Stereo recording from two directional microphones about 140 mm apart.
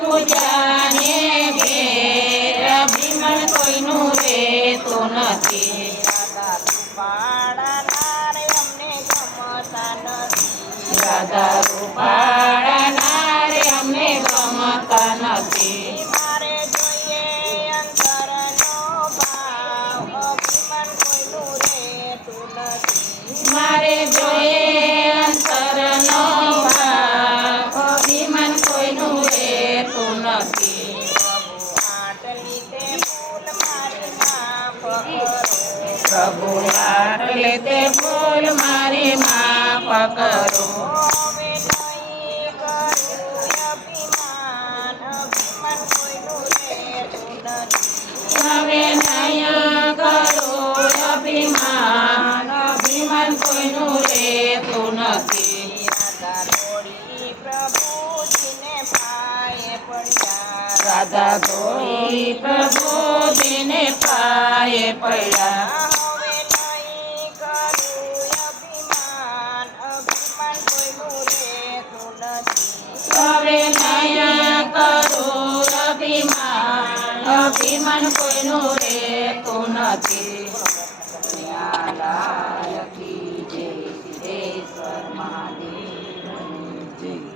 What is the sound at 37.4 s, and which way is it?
Mantra, 5° right (ahead or behind).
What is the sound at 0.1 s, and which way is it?
Music, 5° left (ahead or behind).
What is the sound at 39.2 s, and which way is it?
Music, centre (ahead or behind).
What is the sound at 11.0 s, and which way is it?
Music, centre (ahead or behind).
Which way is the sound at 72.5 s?
10° left (ahead or behind).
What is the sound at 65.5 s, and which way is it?
Music, 10° left (ahead or behind).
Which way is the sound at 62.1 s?
Centre (ahead or behind).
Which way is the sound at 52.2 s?
15° left (ahead or behind).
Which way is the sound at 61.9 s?
10° right (ahead or behind).